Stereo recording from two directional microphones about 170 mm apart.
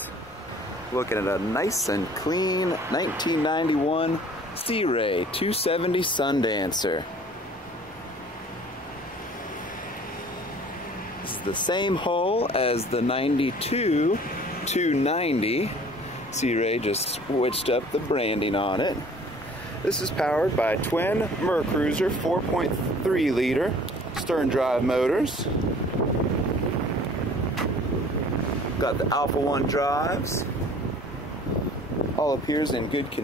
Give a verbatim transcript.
Looking at a nice and clean nineteen ninety-one Sea Ray two seventy Sundancer. This is the same hull as the ninety-two two ninety. Sea Ray just switched up the branding on it. This is powered by twin Mercruiser four point three liter stern drive motors. Got the Alpha one drives. All appears in good condition.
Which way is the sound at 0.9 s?
15° left (ahead or behind).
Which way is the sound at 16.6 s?
35° left (ahead or behind).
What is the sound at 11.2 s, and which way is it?
Speech, 25° left (ahead or behind).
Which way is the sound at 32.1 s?
20° left (ahead or behind).